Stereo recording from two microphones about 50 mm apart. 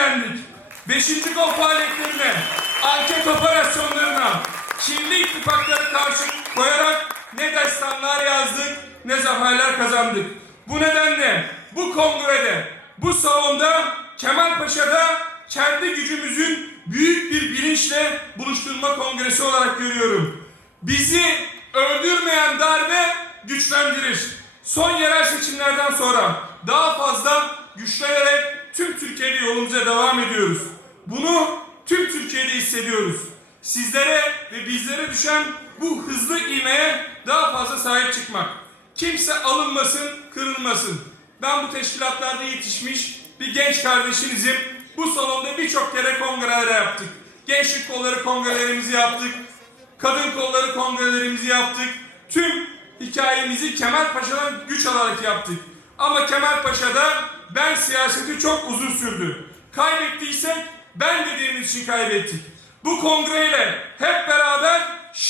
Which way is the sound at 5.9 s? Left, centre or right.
Left.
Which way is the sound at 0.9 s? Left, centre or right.
Left.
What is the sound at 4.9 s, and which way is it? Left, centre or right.
Speech, centre.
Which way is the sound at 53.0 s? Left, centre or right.
Left.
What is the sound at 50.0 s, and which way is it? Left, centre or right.
Speech, left.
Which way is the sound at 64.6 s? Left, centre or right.
Left.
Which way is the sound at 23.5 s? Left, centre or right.
Left.